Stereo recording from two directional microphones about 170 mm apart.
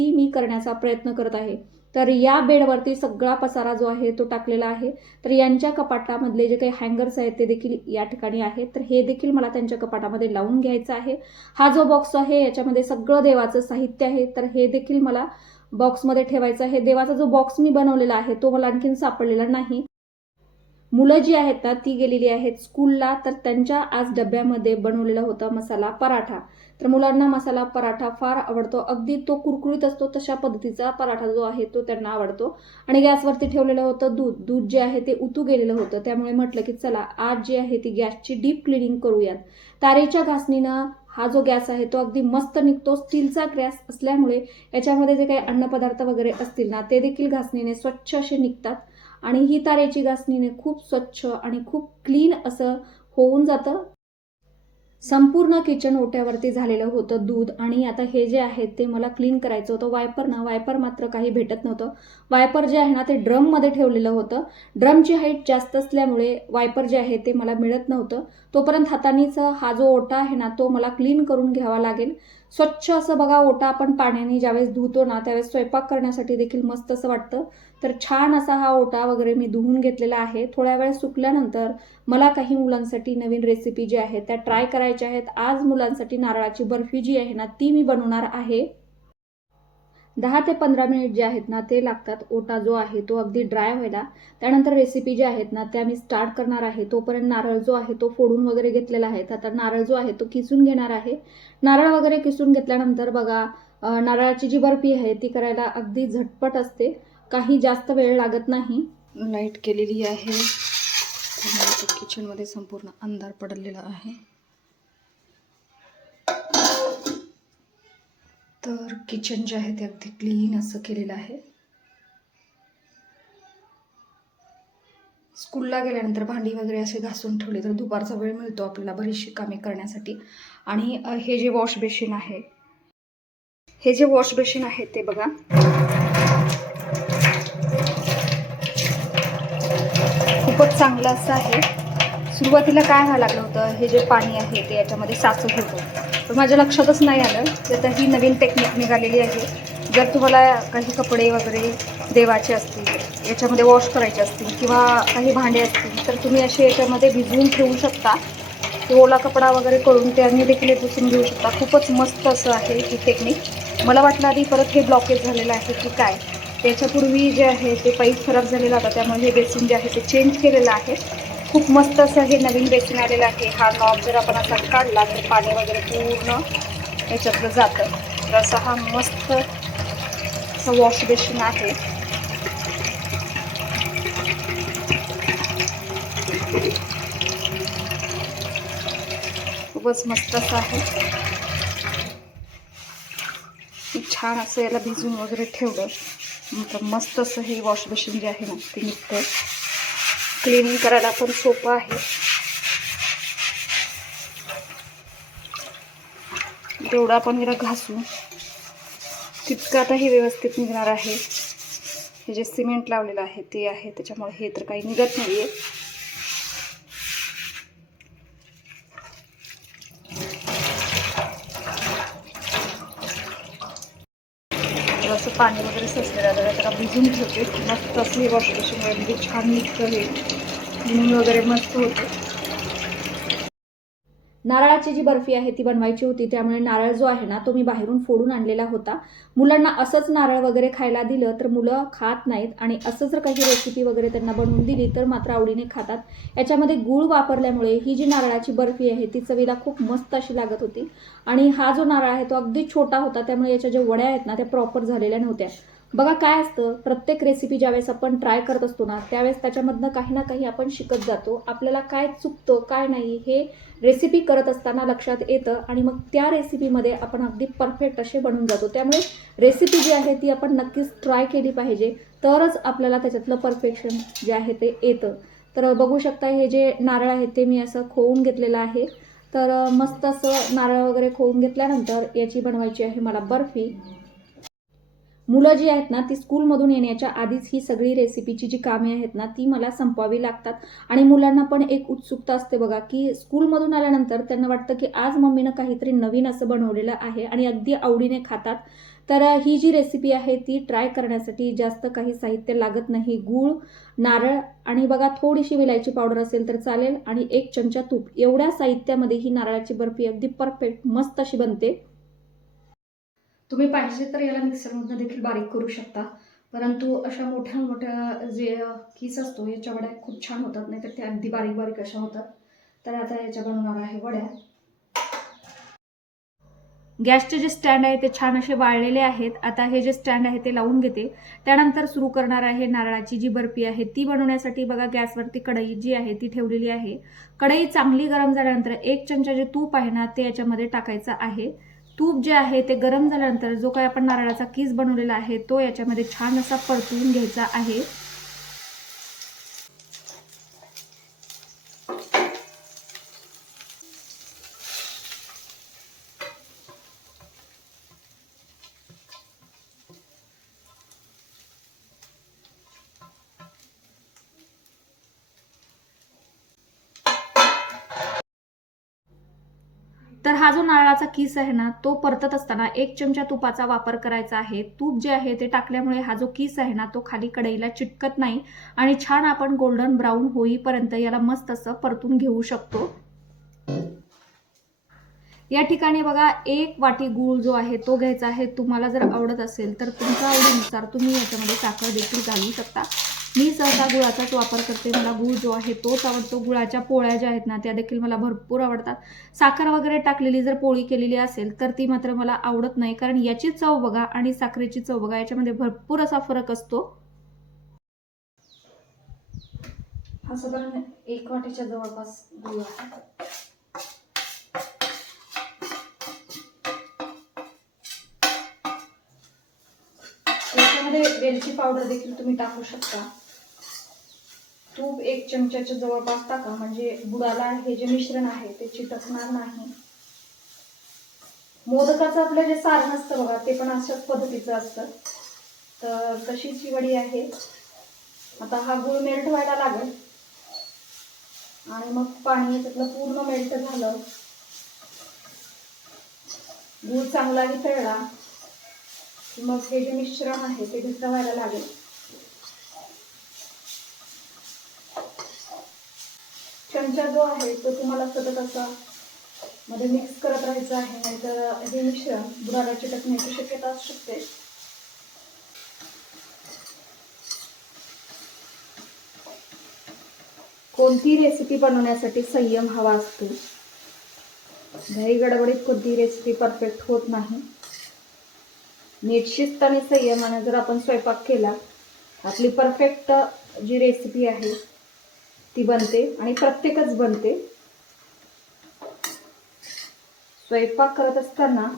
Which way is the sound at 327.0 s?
45° right (ahead or behind).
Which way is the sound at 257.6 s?
30° right (ahead or behind).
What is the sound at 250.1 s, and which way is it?
A woman's voice, 30° right (ahead or behind).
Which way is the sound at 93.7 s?
30° right (ahead or behind).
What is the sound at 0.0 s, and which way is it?
A woman's voice, 25° right (ahead or behind).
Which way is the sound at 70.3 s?
30° right (ahead or behind).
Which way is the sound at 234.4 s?
30° right (ahead or behind).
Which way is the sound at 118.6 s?
5° right (ahead or behind).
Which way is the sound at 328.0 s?
45° right (ahead or behind).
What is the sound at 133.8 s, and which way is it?
A woman's voice, 10° right (ahead or behind).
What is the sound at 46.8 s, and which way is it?
A woman's voice, 30° right (ahead or behind).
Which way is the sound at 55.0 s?
30° right (ahead or behind).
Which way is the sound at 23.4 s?
30° right (ahead or behind).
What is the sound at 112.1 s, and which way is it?
Speech, 5° right (ahead or behind).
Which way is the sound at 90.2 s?
25° right (ahead or behind).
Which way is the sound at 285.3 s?
30° right (ahead or behind).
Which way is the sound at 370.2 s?
45° right (ahead or behind).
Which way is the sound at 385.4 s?
45° right (ahead or behind).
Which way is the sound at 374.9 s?
45° right (ahead or behind).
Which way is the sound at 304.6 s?
30° right (ahead or behind).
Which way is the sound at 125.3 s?
5° right (ahead or behind).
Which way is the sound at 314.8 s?
60° left (ahead or behind).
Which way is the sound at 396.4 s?
45° right (ahead or behind).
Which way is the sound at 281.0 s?
30° right (ahead or behind).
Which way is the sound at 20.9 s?
30° right (ahead or behind).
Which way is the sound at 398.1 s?
45° right (ahead or behind).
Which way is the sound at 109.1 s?
Centre (ahead or behind).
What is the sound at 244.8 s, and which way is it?
A woman's voice, 30° right (ahead or behind).